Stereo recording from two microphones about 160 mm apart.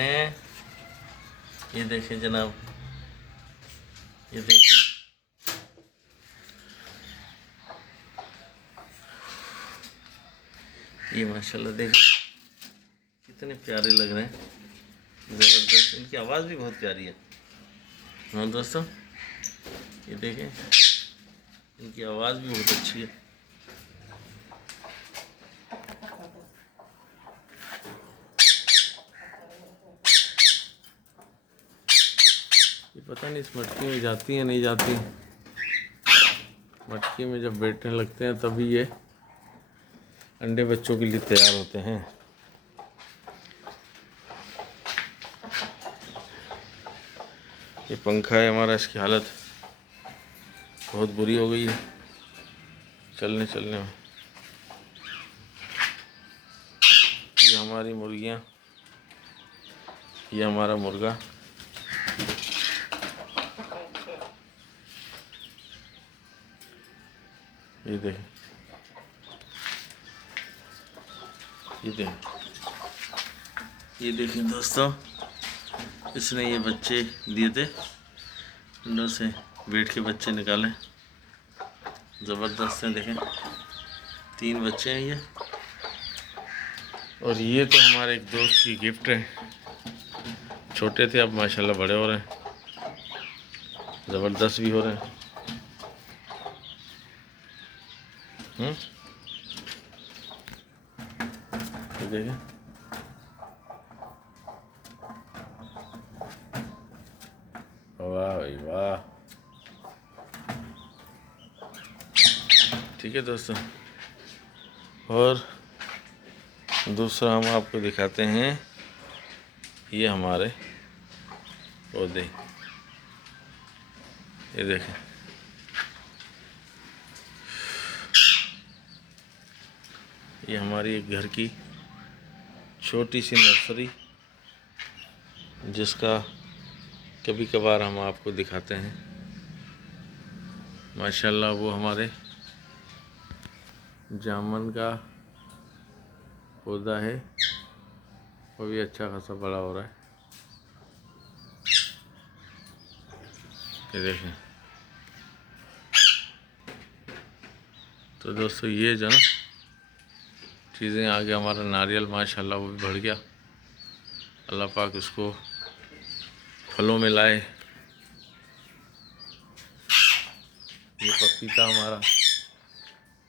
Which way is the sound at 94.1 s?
5° left (ahead or behind).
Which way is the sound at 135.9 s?
10° left (ahead or behind).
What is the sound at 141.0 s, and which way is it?
Speech, 10° left (ahead or behind).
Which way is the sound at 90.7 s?
5° left (ahead or behind).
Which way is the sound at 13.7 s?
30° left (ahead or behind).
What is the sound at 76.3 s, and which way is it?
Speech, 10° left (ahead or behind).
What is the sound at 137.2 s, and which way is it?
Speech, 10° left (ahead or behind).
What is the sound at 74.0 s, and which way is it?
Speech, 10° left (ahead or behind).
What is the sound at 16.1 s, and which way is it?
Speech, 40° left (ahead or behind).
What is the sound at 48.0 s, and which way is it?
Speech, 5° right (ahead or behind).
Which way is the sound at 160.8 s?
5° left (ahead or behind).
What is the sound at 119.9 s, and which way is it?
Speech, 10° left (ahead or behind).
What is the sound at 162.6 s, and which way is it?
Speech, 15° left (ahead or behind).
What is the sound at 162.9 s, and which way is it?
Speech, 5° left (ahead or behind).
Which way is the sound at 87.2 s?
Centre (ahead or behind).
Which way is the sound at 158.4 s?
Centre (ahead or behind).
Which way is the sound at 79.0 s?
5° left (ahead or behind).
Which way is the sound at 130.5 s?
20° left (ahead or behind).